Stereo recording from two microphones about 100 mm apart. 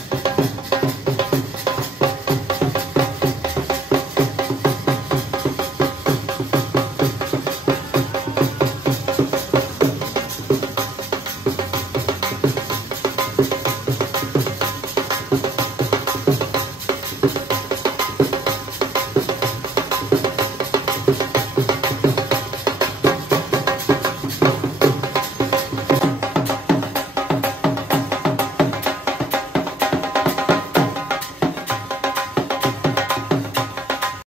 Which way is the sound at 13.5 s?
40° right (ahead or behind).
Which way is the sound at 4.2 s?
30° right (ahead or behind).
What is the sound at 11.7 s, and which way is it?
Music, 45° right (ahead or behind).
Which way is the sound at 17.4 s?
45° right (ahead or behind).